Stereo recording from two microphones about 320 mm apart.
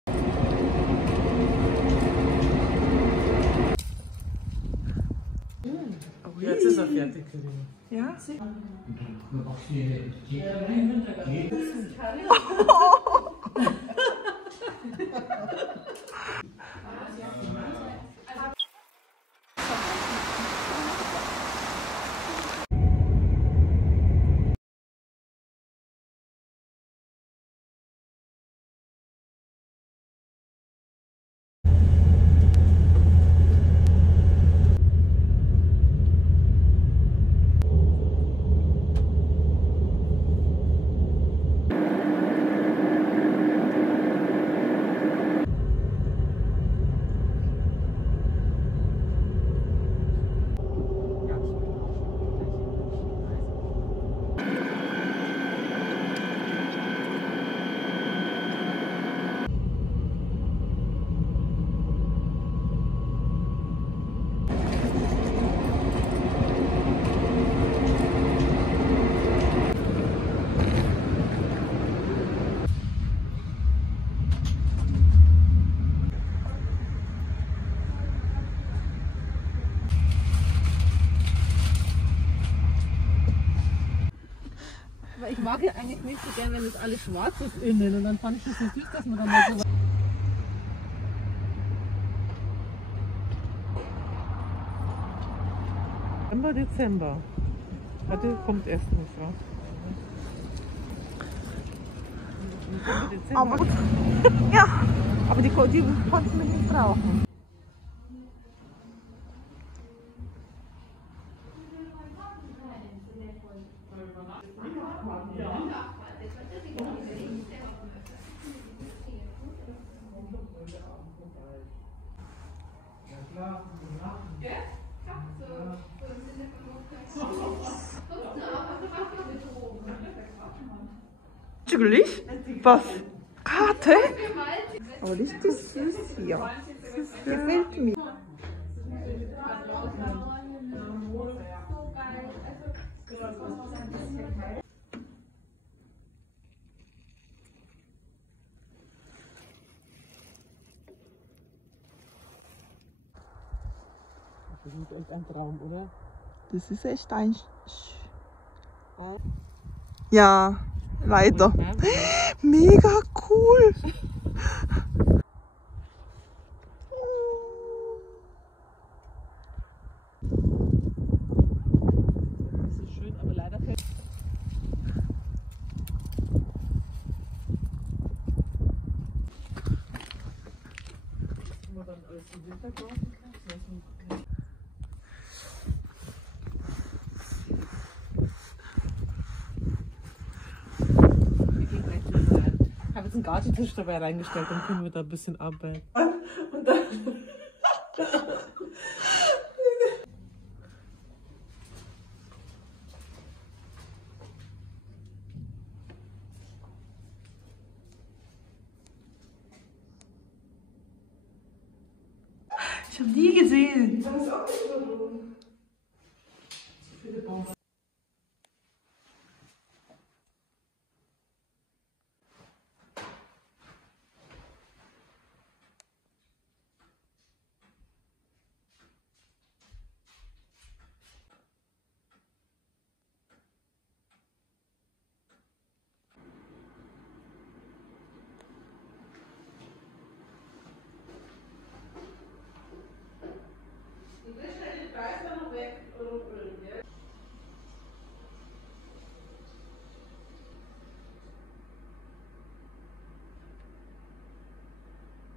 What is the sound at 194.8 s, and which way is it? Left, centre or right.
Speech, centre.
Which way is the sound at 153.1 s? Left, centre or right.
Centre.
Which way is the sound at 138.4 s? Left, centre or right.
Centre.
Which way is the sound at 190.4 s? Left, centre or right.
Centre.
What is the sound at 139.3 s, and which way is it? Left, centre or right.
Music, centre.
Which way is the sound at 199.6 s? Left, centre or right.
Centre.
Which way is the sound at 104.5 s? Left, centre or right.
Centre.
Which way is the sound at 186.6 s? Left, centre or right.
Centre.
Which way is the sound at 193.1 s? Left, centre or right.
Centre.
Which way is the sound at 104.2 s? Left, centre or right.
Centre.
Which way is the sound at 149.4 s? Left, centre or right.
Centre.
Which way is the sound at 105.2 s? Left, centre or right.
Centre.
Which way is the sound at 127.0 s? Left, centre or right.
Centre.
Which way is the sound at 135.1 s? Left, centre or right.
Centre.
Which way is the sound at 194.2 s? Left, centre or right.
Centre.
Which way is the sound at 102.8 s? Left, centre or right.
Centre.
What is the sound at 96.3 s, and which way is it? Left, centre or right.
Speech, right.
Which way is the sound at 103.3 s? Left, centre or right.
Right.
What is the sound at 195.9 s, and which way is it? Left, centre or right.
Chuckle, centre.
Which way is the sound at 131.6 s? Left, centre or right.
Centre.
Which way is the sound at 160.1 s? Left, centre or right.
Centre.